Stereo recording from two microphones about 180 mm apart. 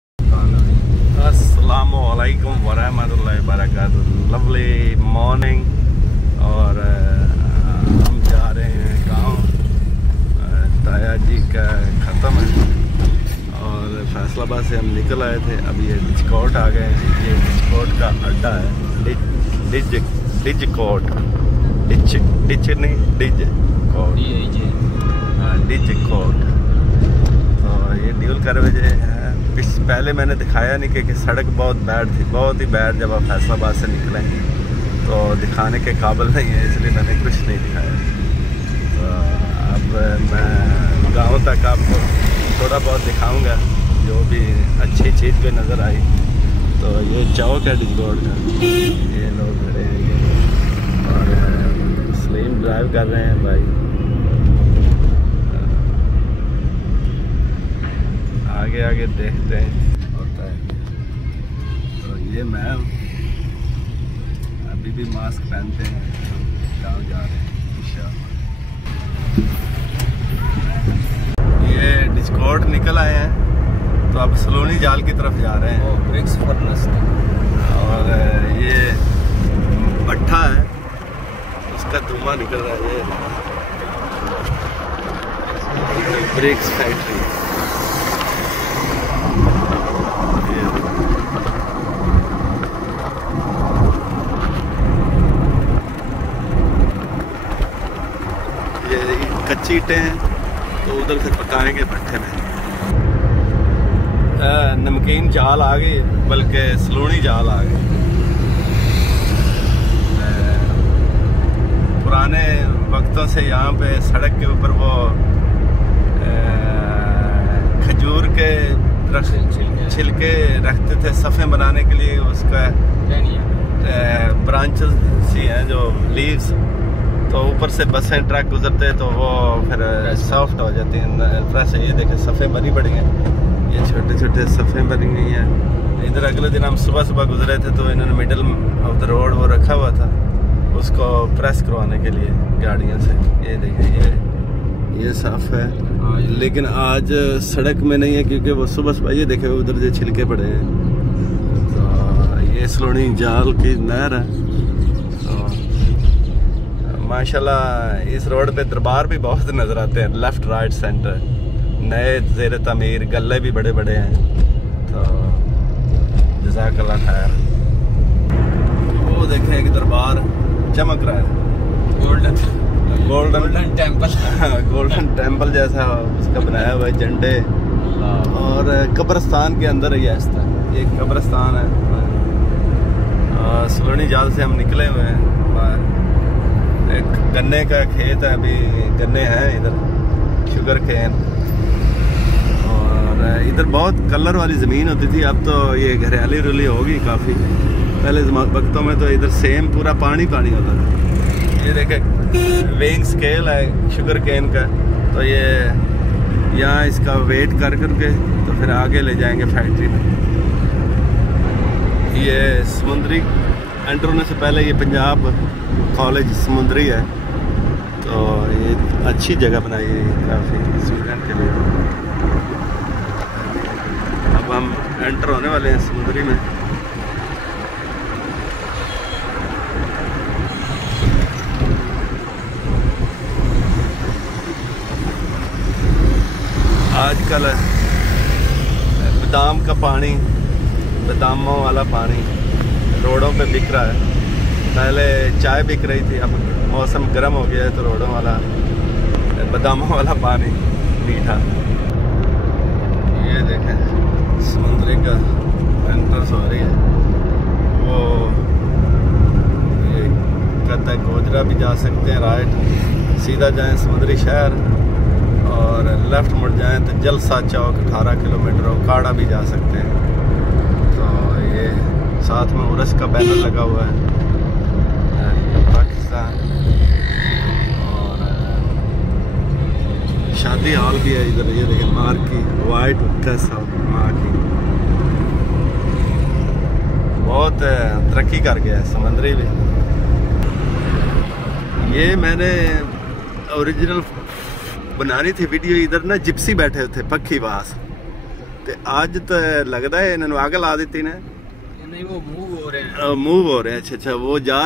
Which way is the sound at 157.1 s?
Centre (ahead or behind).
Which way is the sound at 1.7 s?
10° right (ahead or behind).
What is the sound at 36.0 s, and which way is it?
Speech, 15° right (ahead or behind).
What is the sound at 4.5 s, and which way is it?
Speech, 5° right (ahead or behind).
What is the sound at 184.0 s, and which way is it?
Speech, centre (ahead or behind).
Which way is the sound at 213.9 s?
5° right (ahead or behind).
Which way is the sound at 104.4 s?
25° left (ahead or behind).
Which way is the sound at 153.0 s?
25° right (ahead or behind).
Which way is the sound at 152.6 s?
15° right (ahead or behind).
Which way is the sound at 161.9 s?
Centre (ahead or behind).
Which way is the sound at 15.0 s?
Centre (ahead or behind).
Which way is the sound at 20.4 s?
Centre (ahead or behind).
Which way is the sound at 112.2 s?
10° right (ahead or behind).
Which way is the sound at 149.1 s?
20° right (ahead or behind).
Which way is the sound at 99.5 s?
Centre (ahead or behind).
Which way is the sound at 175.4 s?
5° left (ahead or behind).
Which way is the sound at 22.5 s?
Centre (ahead or behind).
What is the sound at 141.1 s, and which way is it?
Speech, 5° left (ahead or behind).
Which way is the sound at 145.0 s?
25° right (ahead or behind).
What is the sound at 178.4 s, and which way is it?
Speech, 10° left (ahead or behind).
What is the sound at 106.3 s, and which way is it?
Speech, 5° left (ahead or behind).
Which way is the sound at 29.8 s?
15° right (ahead or behind).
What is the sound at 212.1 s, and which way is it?
Speech, centre (ahead or behind).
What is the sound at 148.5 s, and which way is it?
Speech, 15° left (ahead or behind).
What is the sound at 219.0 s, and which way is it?
Speech, 35° right (ahead or behind).